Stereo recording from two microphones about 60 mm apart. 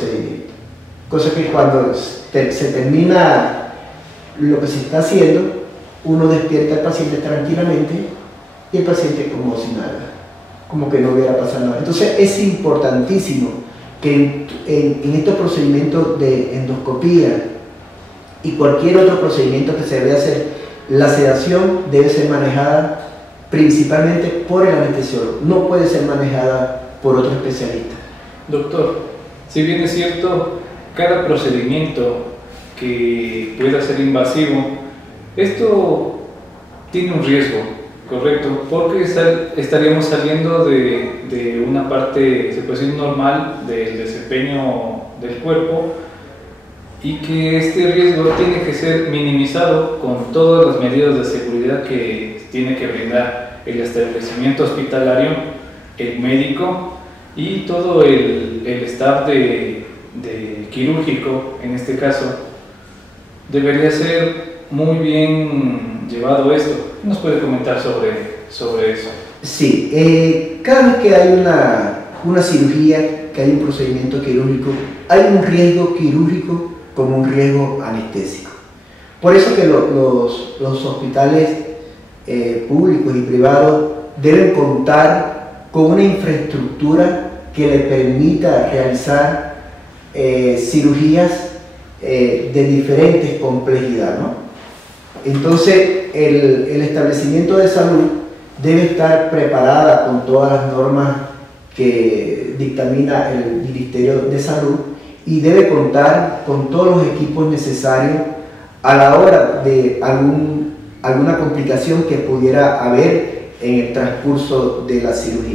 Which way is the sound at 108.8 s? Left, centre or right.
Centre.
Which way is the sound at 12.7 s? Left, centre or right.
Centre.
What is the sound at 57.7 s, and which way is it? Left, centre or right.
A man's voice, centre.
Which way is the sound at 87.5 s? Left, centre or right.
Centre.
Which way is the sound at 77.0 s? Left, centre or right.
Centre.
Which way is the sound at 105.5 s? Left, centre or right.
Centre.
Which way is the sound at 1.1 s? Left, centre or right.
Centre.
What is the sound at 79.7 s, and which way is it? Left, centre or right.
A man's voice, centre.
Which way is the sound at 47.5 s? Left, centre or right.
Centre.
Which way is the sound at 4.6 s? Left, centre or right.
Centre.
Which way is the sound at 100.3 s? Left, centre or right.
Centre.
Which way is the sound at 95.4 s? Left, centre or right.
Centre.